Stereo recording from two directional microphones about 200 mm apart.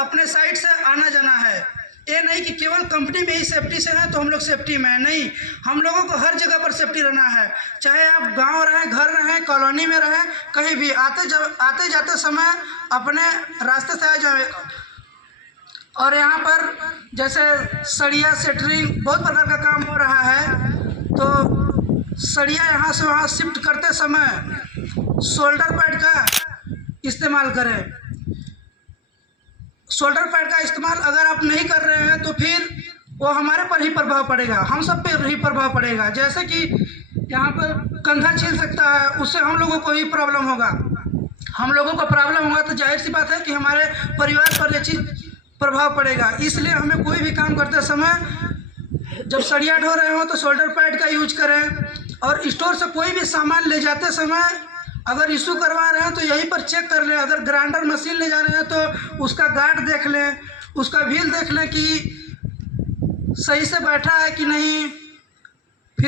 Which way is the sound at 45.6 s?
20° right (ahead or behind).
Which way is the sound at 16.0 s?
20° right (ahead or behind).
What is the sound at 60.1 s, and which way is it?
Speech, 5° right (ahead or behind).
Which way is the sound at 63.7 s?
25° right (ahead or behind).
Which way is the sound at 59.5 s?
25° right (ahead or behind).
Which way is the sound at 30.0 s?
25° right (ahead or behind).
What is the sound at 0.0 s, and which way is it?
A man's voice, 40° right (ahead or behind).